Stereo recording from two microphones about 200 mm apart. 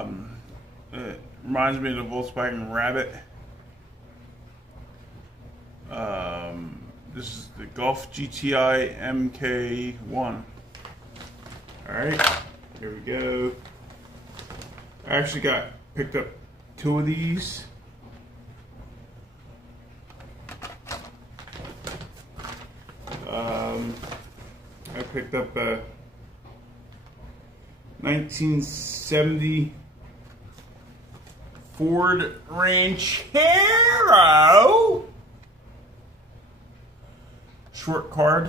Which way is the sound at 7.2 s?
5° right (ahead or behind).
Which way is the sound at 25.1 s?
10° right (ahead or behind).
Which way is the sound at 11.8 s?
15° right (ahead or behind).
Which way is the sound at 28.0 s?
10° right (ahead or behind).